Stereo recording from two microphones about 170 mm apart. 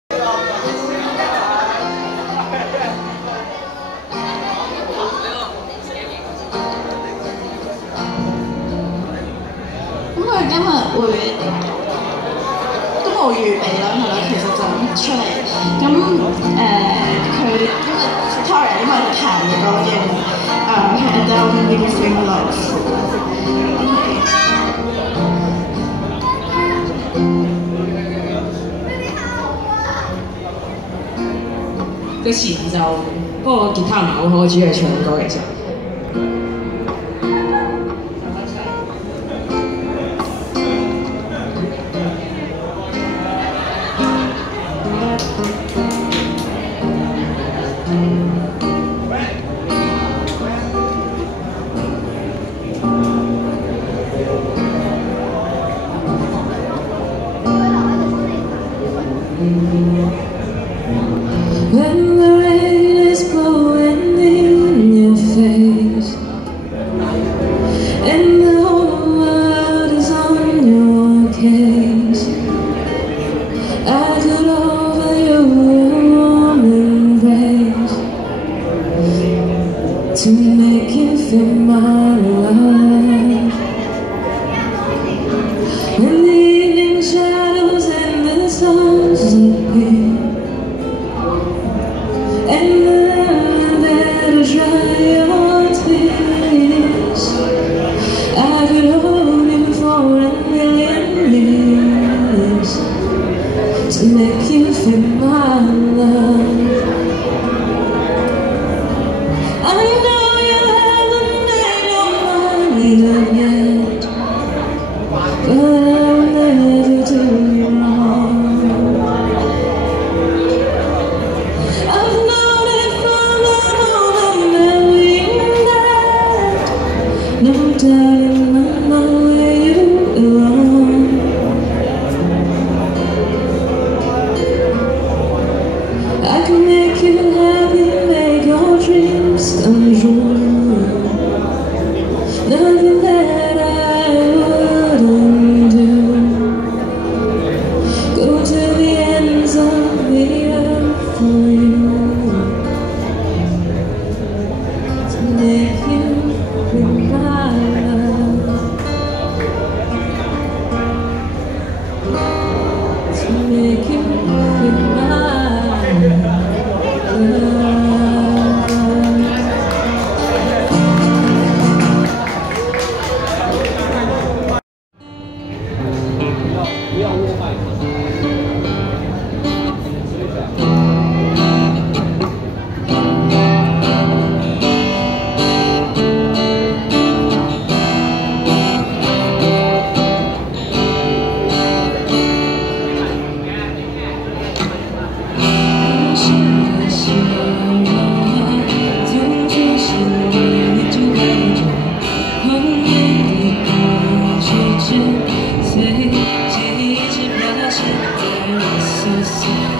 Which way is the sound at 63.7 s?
25° right (ahead or behind).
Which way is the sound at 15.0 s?
20° right (ahead or behind).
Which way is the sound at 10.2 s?
25° right (ahead or behind).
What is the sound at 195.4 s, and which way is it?
Music, 30° right (ahead or behind).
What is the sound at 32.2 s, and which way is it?
A woman's voice, 35° right (ahead or behind).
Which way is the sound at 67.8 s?
25° right (ahead or behind).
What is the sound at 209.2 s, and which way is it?
Music, 30° right (ahead or behind).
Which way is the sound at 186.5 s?
30° right (ahead or behind).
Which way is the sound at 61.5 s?
25° right (ahead or behind).